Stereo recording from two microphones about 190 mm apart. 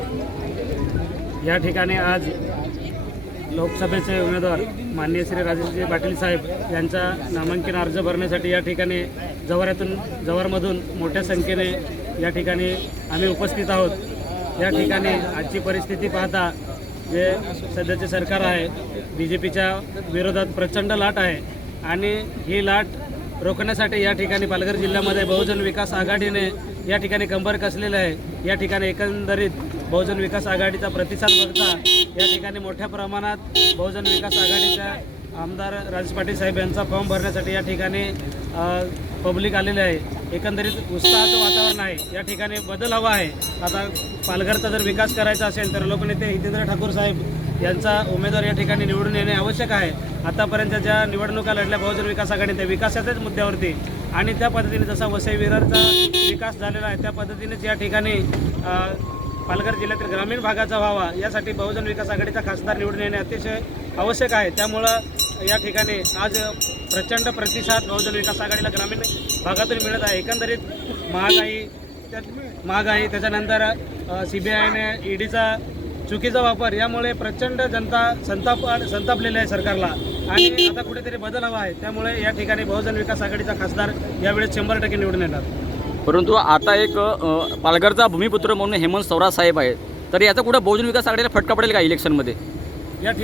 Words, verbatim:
या ठिकाणी आज लोकसभेचे उमेदवार माननीय श्री राजेशजी पाटील साहेब यांचा नामांकन अर्ज भरण्यासाठी या ठिकाणी जव्हारातून जव्हारमधून मोठ्या संख्येने या ठिकाणी आम्ही उपस्थित आहोत। या ठिकाणी आजची परिस्थिती पाहता जे सध्याचे सरकार आहे बी जे पीच्या विरोधात प्रचंड लाट आहे आणि ही लाट रोखण्यासाठी या ठिकाणी पालघर जिल्ह्यामध्ये बहुजन विकास आघाडीने या ठिकाणी कंबर कसलेलं आहे। या ठिकाणी एकंदरीत बहुजन विकास आघाडीचा प्रतिसाद बघता या ठिकाणी मोठ्या प्रमाणात बहुजन विकास आघाडीच्या आमदार राजेश पाटील साहेब यांचा फॉर्म भरण्यासाठी या ठिकाणी पब्लिक आलेले आहे। एकंदरीत उत्साहाचं वातावरण आहे। या ठिकाणी बदल हवा आहे। आता पालघरचा जर विकास करायचा असेल तर लोकनेते हितेंद्र ठाकूर साहेब यांचा उमेदवार या ठिकाणी निवडून येणे आवश्यक आहे। आतापर्यंत ज्या निवडणुका लढल्या बहुजन विकास आघाडी त्या विकासाच्याच मुद्द्यावरती आणि त्या पद्धतीने जसा वसई विरारचा विकास झालेला आहे त्या पद्धतीनेच या ठिकाणी पालघर जिल्ह्यातील ग्रामीण भागाचा व्हावा यासाठी बहुजन विकास आघाडीचा खासदार निवडून येणे अतिशय आवश्यक आहे। त्यामुळं या ठिकाणी आज प्रचंड प्रतिसाद बहुजन विकास आघाडीला ग्रामीण भागातून मिळत आहे। एकंदरीत महागाई महागाई त्याच्यानंतर सी बी आयने ई डीचा चुकीचा वापर यामुळे प्रचंड जनता संताप संतापलेली आहे सरकारला आणि आता कुठेतरी बदल हवा आहे। त्यामुळे या ठिकाणी बहुजन विकास आघाडीचा खासदार यावेळेस शंभर टक्के निवडून येणार। परंतु आता एक पालघरचा भूमिपुत्र म्हणून हेमंत सवरा साहेब आहेत तर याचा कुठं बहुजन विकास आघाडीला फटका पडेल का इलेक्शनमध्ये?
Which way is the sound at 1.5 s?
10° left (ahead or behind).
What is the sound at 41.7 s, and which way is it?
Speech, centre (ahead or behind).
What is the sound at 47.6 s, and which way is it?
Speech, 5° right (ahead or behind).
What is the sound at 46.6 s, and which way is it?
Speech, 20° right (ahead or behind).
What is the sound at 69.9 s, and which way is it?
Speech, 5° left (ahead or behind).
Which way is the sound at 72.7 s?
Centre (ahead or behind).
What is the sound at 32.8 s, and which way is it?
Speech, 5° left (ahead or behind).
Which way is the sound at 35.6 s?
5° left (ahead or behind).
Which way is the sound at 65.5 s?
Centre (ahead or behind).